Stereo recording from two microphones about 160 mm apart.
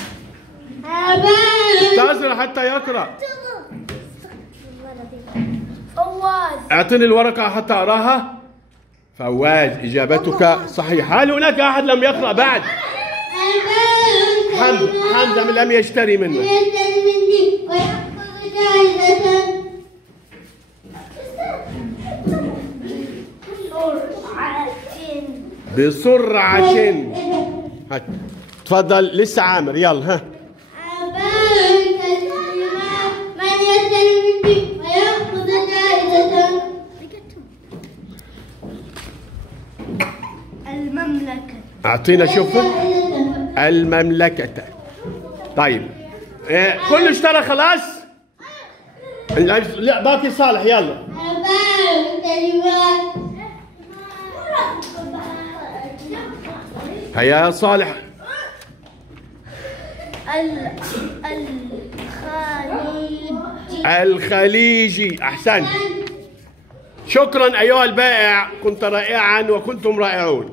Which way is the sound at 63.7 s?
20° left (ahead or behind).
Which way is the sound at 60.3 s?
10° left (ahead or behind).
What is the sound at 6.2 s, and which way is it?
A woman's voice, centre (ahead or behind).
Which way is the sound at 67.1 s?
10° left (ahead or behind).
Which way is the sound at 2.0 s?
20° left (ahead or behind).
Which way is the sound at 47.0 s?
10° left (ahead or behind).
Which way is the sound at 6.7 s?
15° left (ahead or behind).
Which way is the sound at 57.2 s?
20° left (ahead or behind).